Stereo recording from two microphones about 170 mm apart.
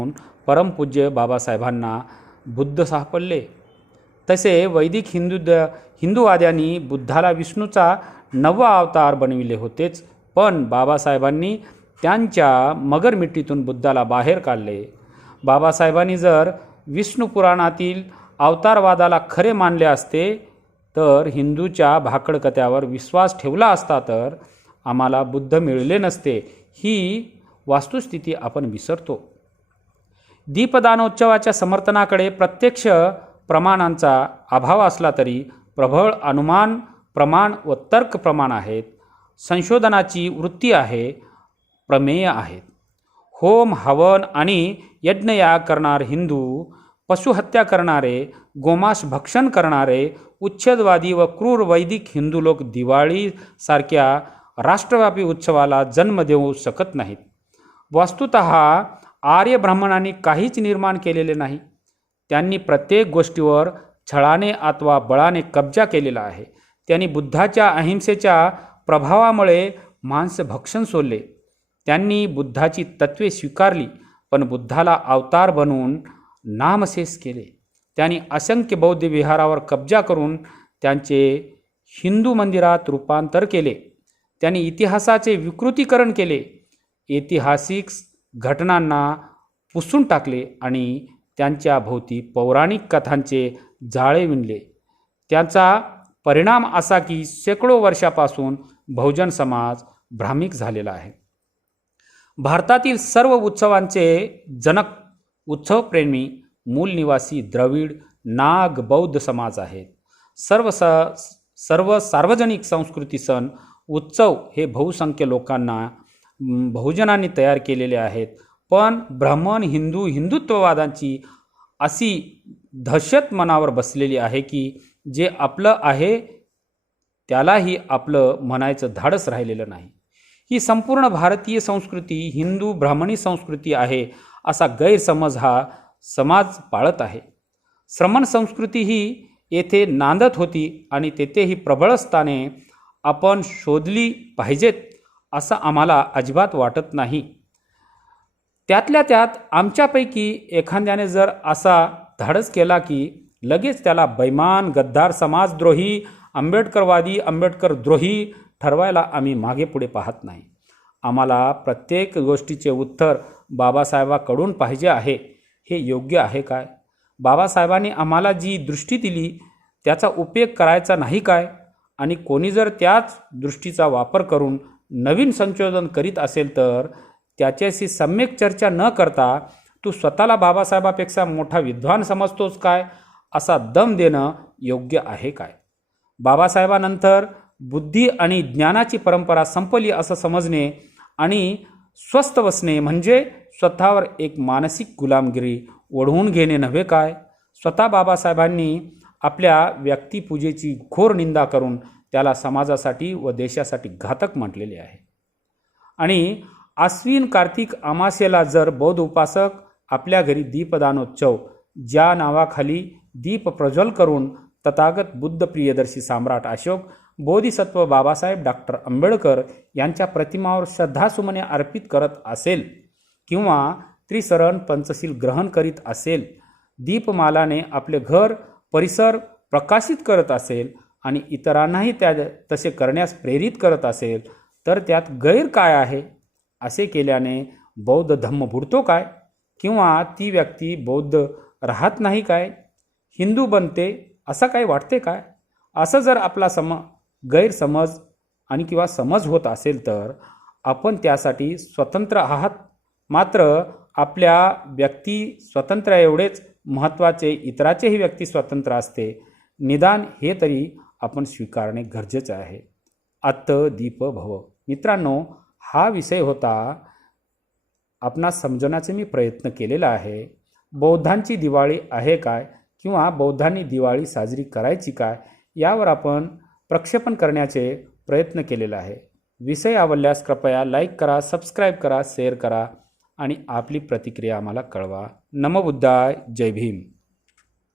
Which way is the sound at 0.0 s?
Centre (ahead or behind).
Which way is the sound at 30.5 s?
5° left (ahead or behind).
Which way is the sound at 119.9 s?
5° left (ahead or behind).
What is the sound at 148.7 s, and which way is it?
Speech, 10° left (ahead or behind).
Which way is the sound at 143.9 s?
Centre (ahead or behind).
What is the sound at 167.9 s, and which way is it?
Speech, 10° left (ahead or behind).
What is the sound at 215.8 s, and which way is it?
Speech, 15° left (ahead or behind).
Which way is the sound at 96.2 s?
5° left (ahead or behind).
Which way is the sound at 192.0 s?
10° left (ahead or behind).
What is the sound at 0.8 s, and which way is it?
A man's voice, centre (ahead or behind).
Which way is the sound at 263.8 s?
15° left (ahead or behind).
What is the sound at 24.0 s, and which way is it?
Speech, centre (ahead or behind).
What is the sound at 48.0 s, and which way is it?
Speech, centre (ahead or behind).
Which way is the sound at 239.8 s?
15° left (ahead or behind).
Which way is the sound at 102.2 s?
Centre (ahead or behind).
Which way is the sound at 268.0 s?
20° left (ahead or behind).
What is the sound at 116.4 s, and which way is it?
Speech, 15° left (ahead or behind).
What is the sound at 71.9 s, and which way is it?
Speech, centre (ahead or behind).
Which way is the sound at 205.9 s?
15° left (ahead or behind).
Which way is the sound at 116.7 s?
Centre (ahead or behind).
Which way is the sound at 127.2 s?
Centre (ahead or behind).